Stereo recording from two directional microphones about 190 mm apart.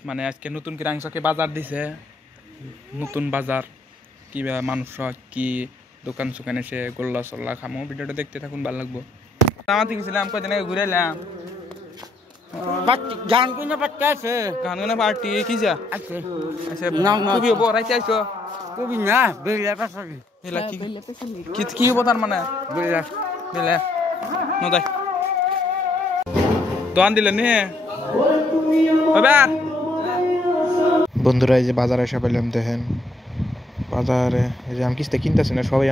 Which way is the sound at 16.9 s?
20° right (ahead or behind).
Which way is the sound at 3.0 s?
10° right (ahead or behind).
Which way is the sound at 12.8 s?
30° right (ahead or behind).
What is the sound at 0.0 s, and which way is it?
Speech, 5° right (ahead or behind).